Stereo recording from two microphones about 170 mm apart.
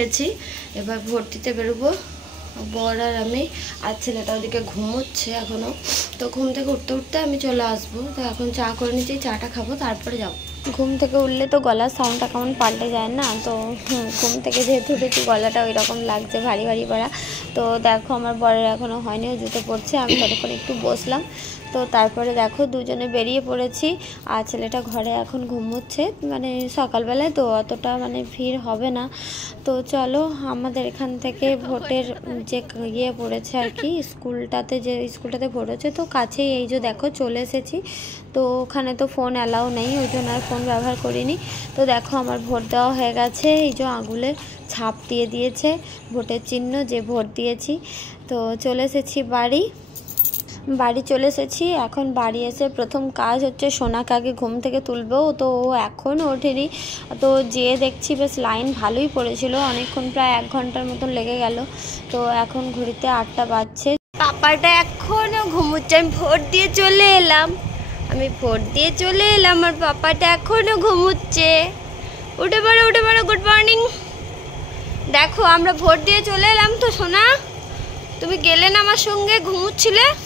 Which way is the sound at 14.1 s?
10° right (ahead or behind).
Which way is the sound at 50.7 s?
10° left (ahead or behind).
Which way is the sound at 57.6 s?
5° left (ahead or behind).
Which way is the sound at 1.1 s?
5° left (ahead or behind).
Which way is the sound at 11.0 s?
15° left (ahead or behind).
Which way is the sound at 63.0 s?
10° left (ahead or behind).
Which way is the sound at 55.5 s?
20° right (ahead or behind).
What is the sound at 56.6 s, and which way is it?
A woman's voice, 40° right (ahead or behind).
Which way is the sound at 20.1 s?
5° right (ahead or behind).